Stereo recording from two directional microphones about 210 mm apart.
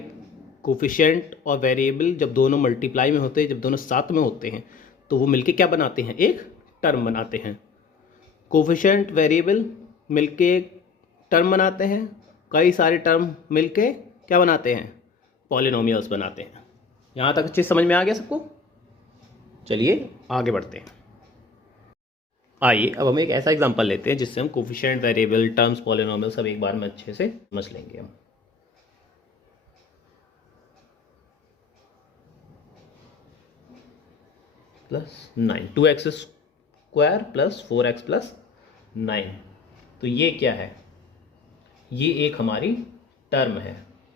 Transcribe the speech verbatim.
Coefficient और variable जब दोनों मल्टीप्लाई में होते हैं, जब दोनों साथ में होते हैं, तो वो मिलके क्या बनाते हैं, एक टर्म बनाते हैं। कोफिशिएंट वेरिएबल मिलके टर्म बनाते हैं, कई सारे टर्म मिलके क्या बनाते हैं, पॉलिनोमियल्स बनाते हैं। यहाँ तक अच्छे समझ में आ गया सबको? चलिए आगे बढ़ते हैं। आइए अब हम एक ऐसा एग्जांपल लेते हैं जिससे हम कोफिशिएंट वेरिएबल, टर्म्स, पॉलिनोमियल सब एक बार में अच्छे से समझ लेंगे हम। Plus nine, to x square plus four x plus nine, तो ये क्या है, ये एक हमारी टर्म है।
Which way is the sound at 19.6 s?
25° right (ahead or behind).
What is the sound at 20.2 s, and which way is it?
Speech, centre (ahead or behind).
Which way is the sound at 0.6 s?
40° left (ahead or behind).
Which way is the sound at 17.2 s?
20° left (ahead or behind).